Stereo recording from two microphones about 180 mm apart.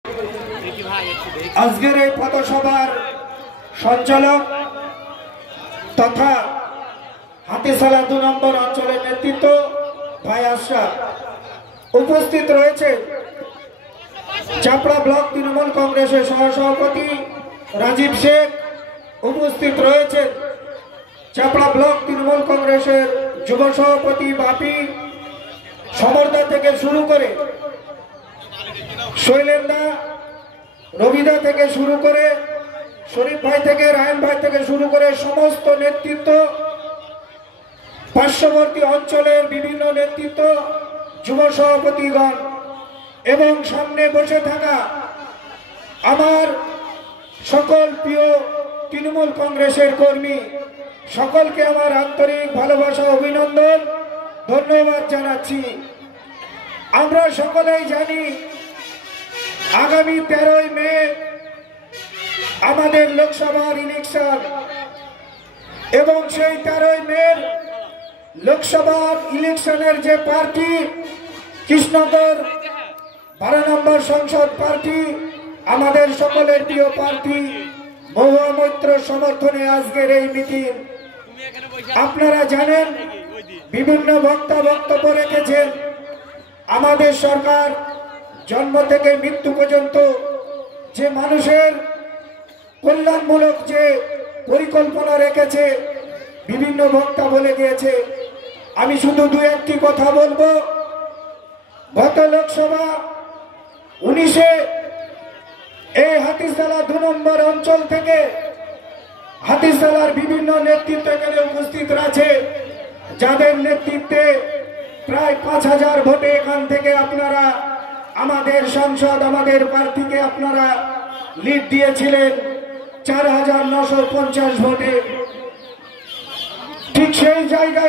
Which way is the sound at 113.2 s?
75° right (ahead or behind).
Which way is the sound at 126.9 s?
80° right.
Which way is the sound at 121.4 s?
75° right (ahead or behind).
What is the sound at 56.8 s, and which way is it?
Speech, 70° right (ahead or behind).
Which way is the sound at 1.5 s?
75° right (ahead or behind).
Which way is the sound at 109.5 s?
80° right.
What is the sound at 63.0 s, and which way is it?
Music, 80° right.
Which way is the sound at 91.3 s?
70° right (ahead or behind).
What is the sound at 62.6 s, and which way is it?
Speech, 75° right (ahead or behind).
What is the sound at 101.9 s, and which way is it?
A man's voice, 85° right.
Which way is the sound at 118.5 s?
75° right (ahead or behind).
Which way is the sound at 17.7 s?
70° right (ahead or behind).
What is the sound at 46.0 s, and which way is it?
Speech, 70° right (ahead or behind).